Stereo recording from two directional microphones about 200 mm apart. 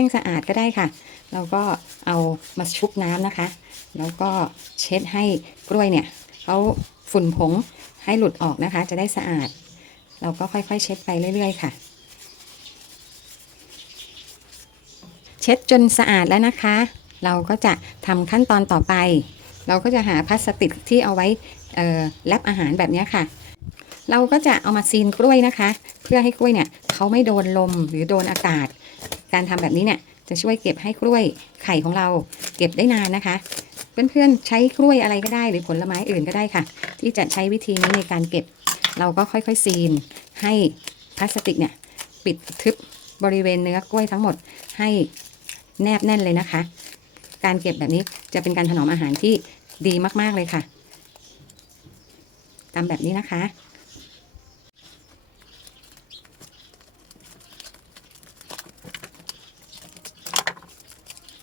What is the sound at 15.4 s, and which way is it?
Speech, 50° left (ahead or behind).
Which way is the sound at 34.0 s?
50° left (ahead or behind).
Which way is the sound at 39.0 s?
50° left (ahead or behind).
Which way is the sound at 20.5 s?
45° left (ahead or behind).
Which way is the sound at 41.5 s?
45° left (ahead or behind).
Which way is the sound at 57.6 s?
5° left (ahead or behind).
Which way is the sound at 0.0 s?
45° left (ahead or behind).